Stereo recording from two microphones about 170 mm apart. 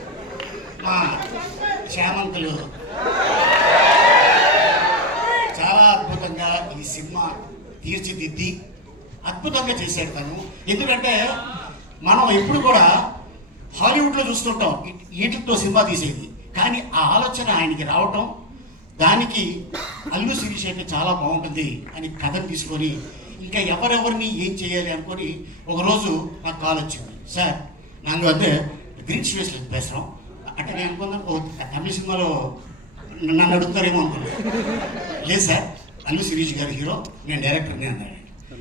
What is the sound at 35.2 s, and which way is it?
A woman's voice, 55° right (ahead or behind).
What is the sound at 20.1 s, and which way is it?
A woman's voice, 55° right (ahead or behind).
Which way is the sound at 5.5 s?
55° right (ahead or behind).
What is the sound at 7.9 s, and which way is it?
A man's voice, 55° right (ahead or behind).